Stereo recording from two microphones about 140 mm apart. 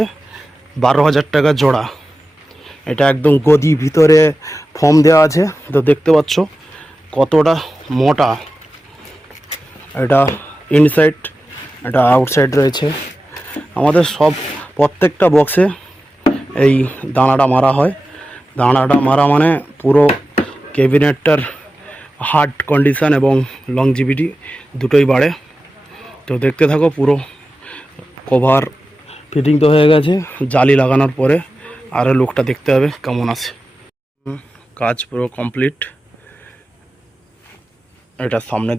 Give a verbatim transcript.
বারো হাজার টাকা জোড়া। এটা একদম গদি, ভিতরে ফর্ম দেওয়া আছে, তো দেখতে পাচ্ছ কতটা মোটা। এটা ইনসাইড, এটা আউটসাইড রয়েছে। আমাদের সব প্রত্যেকটা বক্সে এই দানাটা মারা হয়। দানাটা মারা মানে পুরো ক্যাবিনেটটার হার্ড কন্ডিশান এবং লংজিভিটি দুটোই বাড়ে। তো দেখতে থাকো, পুরো কভার ফিটিং তো হয়ে গেছে, জালি লাগানোর পরে আরও লুকটা দেখতে হবে কেমন আছে। কাজ পুরো কমপ্লিট। এটা সামনের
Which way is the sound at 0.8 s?
5° left (ahead or behind).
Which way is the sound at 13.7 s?
10° left (ahead or behind).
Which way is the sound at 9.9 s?
15° left (ahead or behind).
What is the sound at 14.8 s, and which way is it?
A man's voice, 15° left (ahead or behind).